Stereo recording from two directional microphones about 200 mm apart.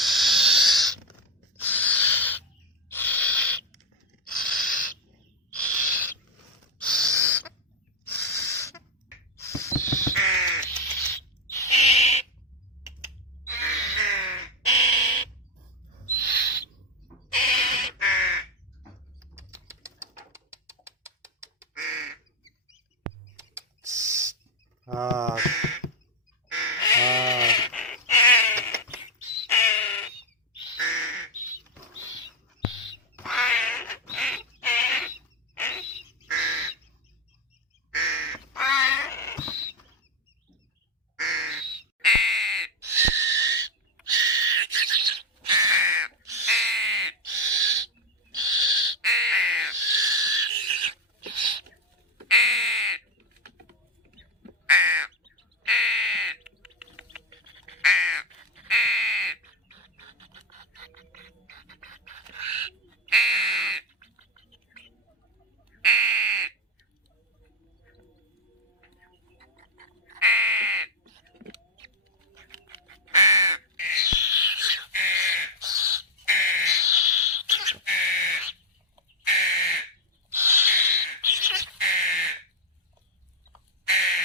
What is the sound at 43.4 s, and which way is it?
Owl, 15° right (ahead or behind).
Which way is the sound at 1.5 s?
10° left (ahead or behind).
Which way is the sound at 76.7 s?
15° right (ahead or behind).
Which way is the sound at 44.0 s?
20° right (ahead or behind).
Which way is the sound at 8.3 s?
15° left (ahead or behind).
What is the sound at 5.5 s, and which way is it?
Owl, 5° left (ahead or behind).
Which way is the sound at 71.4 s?
55° right (ahead or behind).